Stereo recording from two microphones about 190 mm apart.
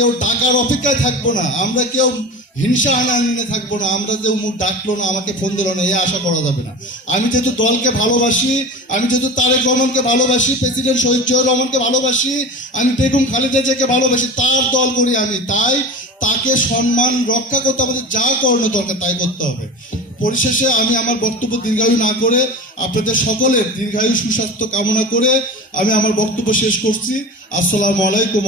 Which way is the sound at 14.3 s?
45° left (ahead or behind).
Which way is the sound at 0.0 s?
40° left (ahead or behind).